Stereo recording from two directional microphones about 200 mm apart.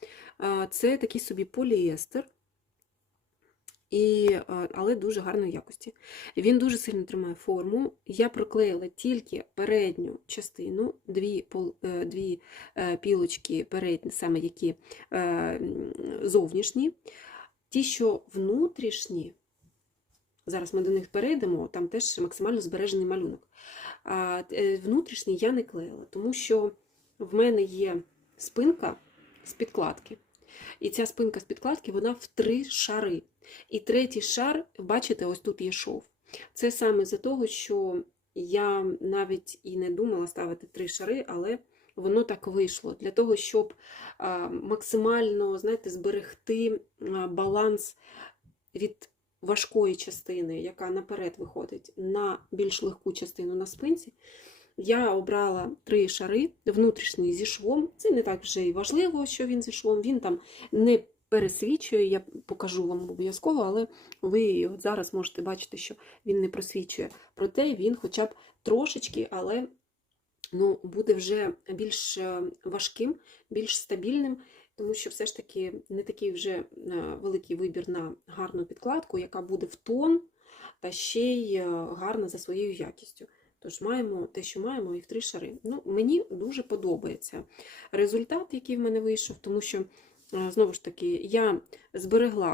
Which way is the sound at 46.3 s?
40° left (ahead or behind).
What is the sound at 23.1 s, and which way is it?
Speech, 40° left (ahead or behind).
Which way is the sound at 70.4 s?
45° left (ahead or behind).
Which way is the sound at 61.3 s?
10° left (ahead or behind).